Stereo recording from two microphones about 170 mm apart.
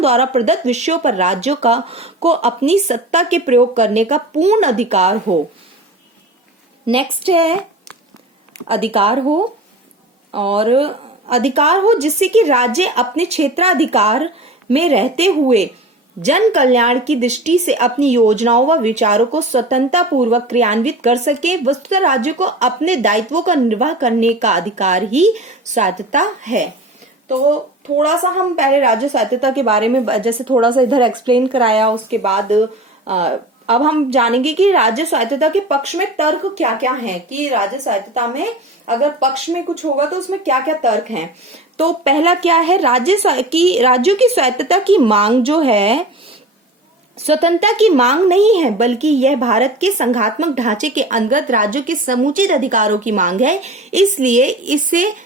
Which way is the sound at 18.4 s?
40° right (ahead or behind).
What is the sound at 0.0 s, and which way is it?
Speech, 40° right (ahead or behind).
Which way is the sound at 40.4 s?
40° right (ahead or behind).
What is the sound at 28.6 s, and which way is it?
A woman's voice, 45° right (ahead or behind).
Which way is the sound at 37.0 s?
45° right (ahead or behind).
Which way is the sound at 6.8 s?
30° right (ahead or behind).